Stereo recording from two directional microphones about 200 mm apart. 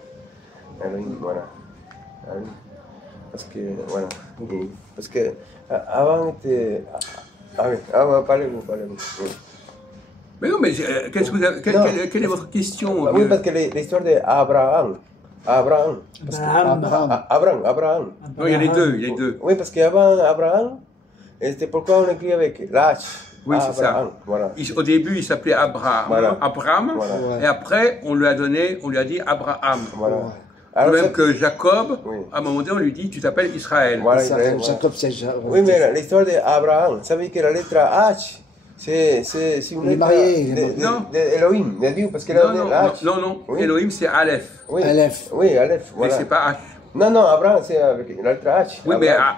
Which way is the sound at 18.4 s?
15° left (ahead or behind).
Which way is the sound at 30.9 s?
10° left (ahead or behind).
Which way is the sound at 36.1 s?
15° right (ahead or behind).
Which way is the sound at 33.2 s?
10° left (ahead or behind).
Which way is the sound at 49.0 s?
10° left (ahead or behind).